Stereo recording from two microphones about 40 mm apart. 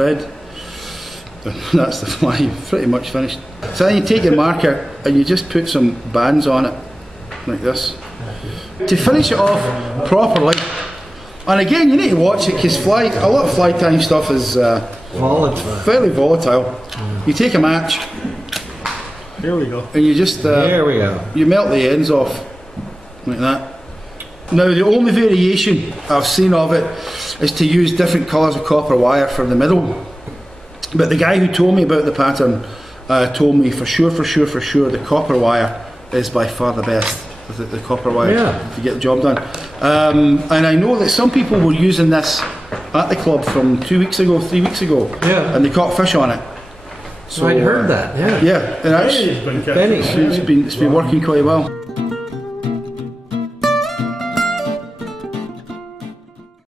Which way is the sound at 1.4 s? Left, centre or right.
Centre.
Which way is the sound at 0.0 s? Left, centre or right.
Centre.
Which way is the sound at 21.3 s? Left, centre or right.
Centre.